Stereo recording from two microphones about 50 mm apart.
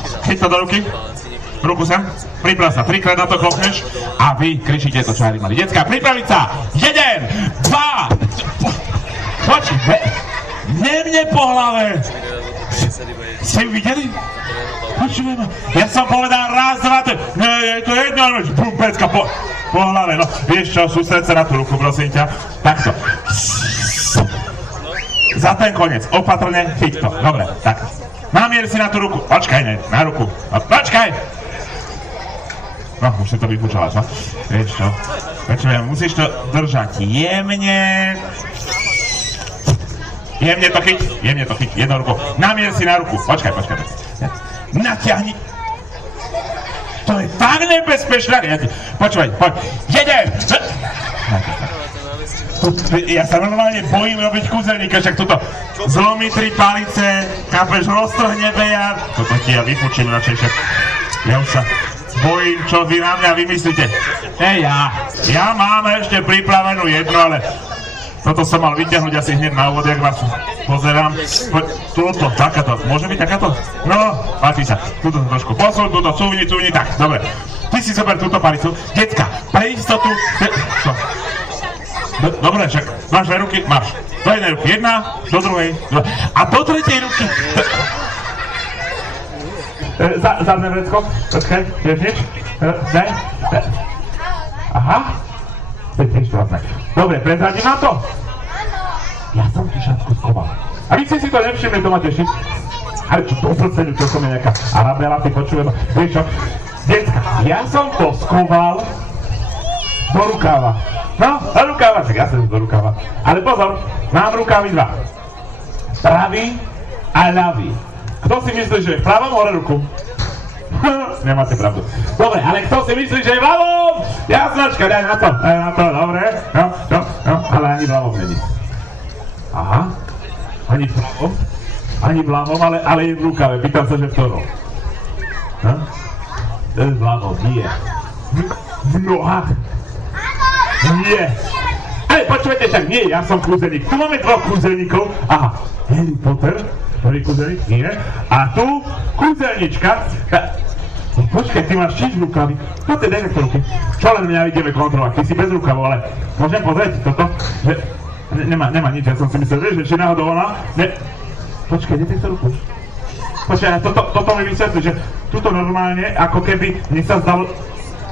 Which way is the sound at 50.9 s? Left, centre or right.
Centre.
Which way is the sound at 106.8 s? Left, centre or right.
Right.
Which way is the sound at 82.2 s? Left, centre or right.
Centre.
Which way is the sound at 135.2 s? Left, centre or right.
Right.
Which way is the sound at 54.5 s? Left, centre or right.
Centre.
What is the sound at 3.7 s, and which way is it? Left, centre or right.
A man's voice, centre.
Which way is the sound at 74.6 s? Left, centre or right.
Centre.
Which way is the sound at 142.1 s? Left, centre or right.
Right.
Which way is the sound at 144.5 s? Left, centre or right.
Right.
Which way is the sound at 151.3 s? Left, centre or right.
Right.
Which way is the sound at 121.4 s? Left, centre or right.
Centre.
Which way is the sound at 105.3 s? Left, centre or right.
Right.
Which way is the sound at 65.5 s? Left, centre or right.
Left.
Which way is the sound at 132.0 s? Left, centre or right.
Right.